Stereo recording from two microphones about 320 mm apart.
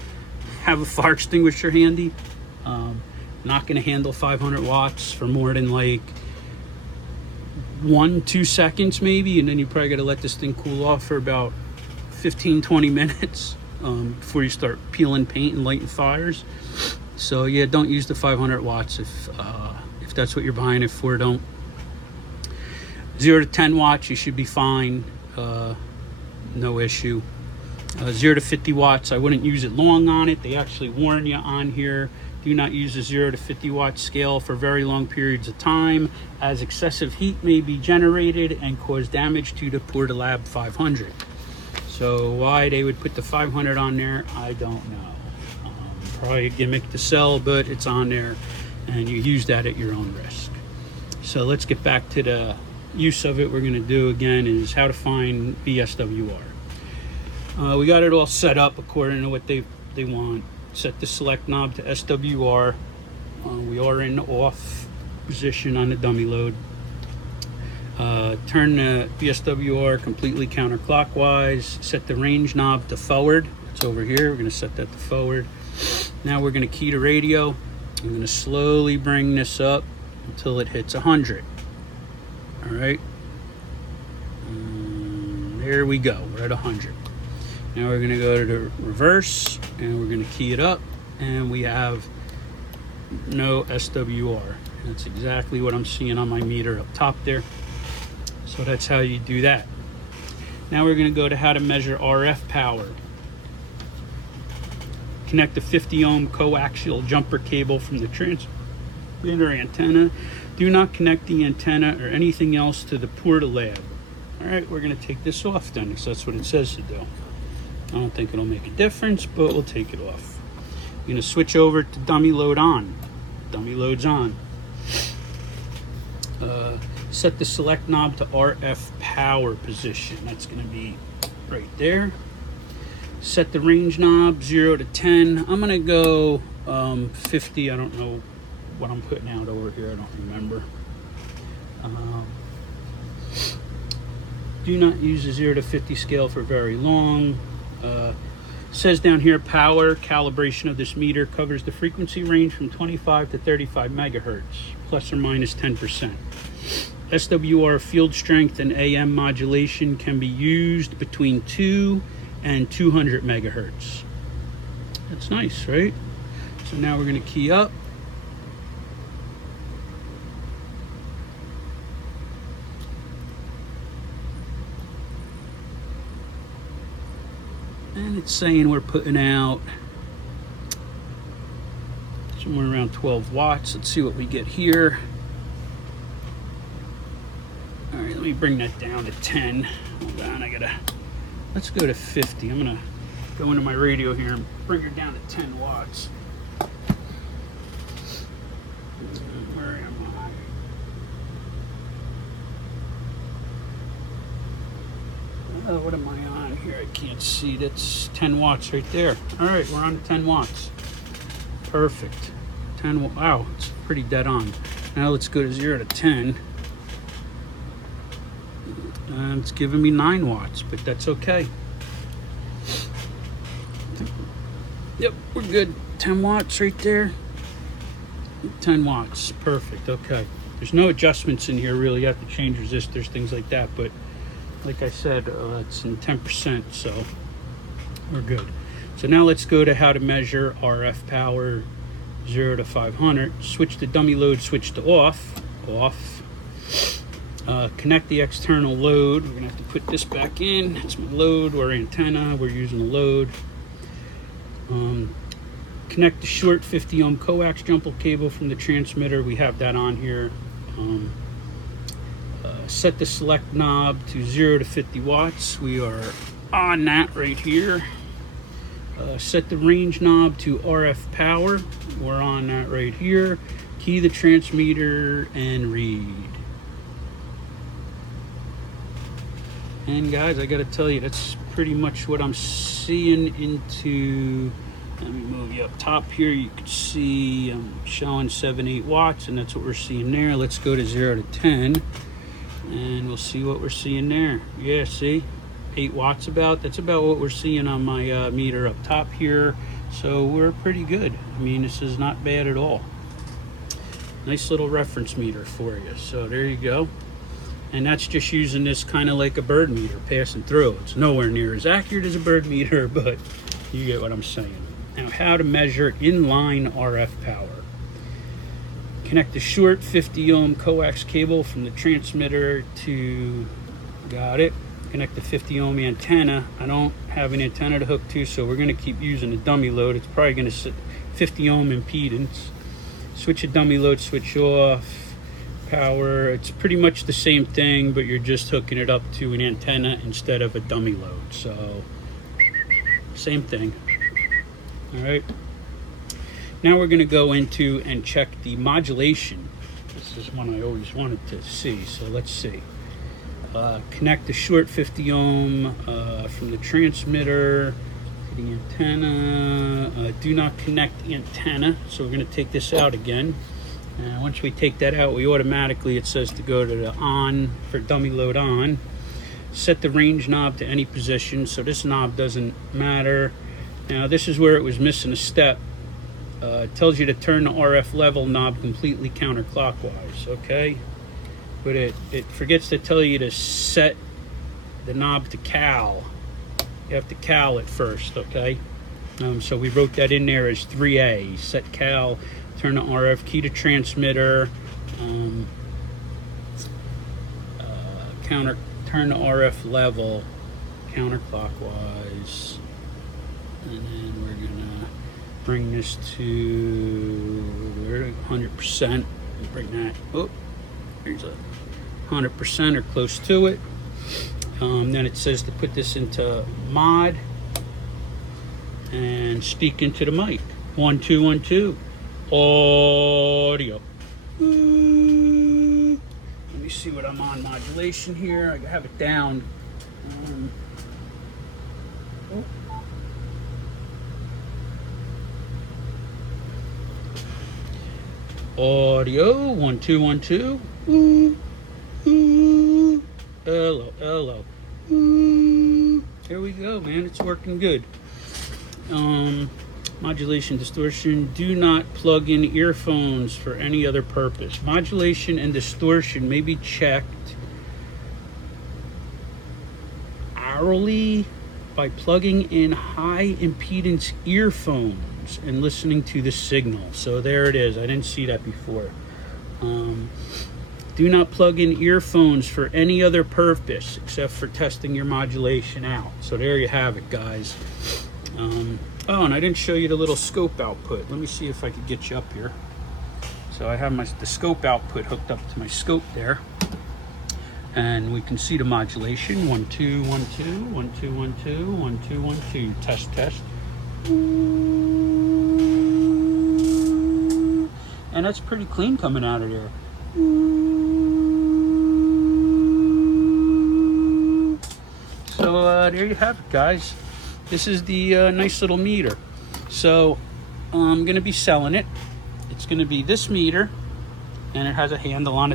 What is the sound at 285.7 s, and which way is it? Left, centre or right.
Speech, centre.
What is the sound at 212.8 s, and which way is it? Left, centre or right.
Speech, centre.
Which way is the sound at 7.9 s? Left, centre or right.
Centre.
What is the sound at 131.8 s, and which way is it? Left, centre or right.
Speech, right.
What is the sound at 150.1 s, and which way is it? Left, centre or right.
Speech, right.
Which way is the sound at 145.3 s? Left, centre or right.
Right.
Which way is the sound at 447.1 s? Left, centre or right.
Right.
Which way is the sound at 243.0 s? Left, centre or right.
Right.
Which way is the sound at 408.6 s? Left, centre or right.
Centre.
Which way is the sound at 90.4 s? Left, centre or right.
Centre.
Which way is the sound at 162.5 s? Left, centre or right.
Right.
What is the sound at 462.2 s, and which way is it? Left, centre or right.
Speech, right.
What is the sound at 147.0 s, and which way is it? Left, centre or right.
Speech, right.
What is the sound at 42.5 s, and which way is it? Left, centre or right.
Speech, centre.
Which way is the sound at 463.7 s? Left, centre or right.
Right.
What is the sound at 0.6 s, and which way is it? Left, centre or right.
Speech, centre.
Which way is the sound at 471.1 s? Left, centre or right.
Right.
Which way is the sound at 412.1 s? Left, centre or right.
Centre.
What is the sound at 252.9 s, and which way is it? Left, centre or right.
Speech, right.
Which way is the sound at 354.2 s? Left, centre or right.
Right.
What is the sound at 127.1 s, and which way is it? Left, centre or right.
Speech, right.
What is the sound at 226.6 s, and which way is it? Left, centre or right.
Speech, right.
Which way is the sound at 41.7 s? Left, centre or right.
Centre.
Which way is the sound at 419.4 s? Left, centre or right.
Centre.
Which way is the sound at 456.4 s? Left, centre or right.
Right.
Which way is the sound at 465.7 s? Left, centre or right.
Right.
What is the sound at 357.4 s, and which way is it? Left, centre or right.
Speech, right.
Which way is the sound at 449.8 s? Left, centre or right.
Centre.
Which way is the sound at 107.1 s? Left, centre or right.
Right.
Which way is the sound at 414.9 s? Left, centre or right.
Right.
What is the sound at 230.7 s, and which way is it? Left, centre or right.
Speech, right.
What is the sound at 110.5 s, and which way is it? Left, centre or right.
Speech, right.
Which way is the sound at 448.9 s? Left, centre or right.
Right.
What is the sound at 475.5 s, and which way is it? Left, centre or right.
Speech, right.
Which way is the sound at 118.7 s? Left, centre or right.
Right.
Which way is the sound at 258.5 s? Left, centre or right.
Right.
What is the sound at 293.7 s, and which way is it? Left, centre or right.
Speech, centre.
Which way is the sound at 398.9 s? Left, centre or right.
Right.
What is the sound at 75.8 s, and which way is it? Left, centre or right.
Speech, centre.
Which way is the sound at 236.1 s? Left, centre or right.
Right.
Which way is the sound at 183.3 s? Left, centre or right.
Centre.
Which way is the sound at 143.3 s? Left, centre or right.
Right.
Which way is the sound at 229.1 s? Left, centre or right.
Centre.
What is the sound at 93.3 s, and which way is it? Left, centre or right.
Speech, centre.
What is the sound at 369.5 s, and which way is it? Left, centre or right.
Speech, right.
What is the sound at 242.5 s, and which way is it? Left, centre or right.
Speech, right.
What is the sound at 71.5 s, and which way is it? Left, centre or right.
Speech, right.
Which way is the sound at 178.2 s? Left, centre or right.
Centre.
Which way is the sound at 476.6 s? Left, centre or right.
Centre.